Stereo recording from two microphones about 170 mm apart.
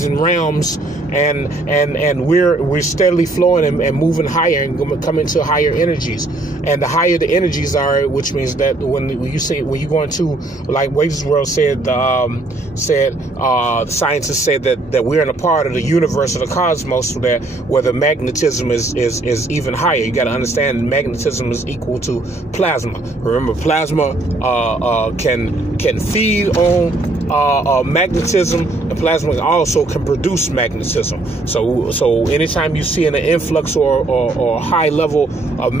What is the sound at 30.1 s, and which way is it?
Speech, 40° left (ahead or behind).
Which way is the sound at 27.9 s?
40° left (ahead or behind).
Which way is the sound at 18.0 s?
45° left (ahead or behind).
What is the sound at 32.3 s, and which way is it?
Speech, 30° left (ahead or behind).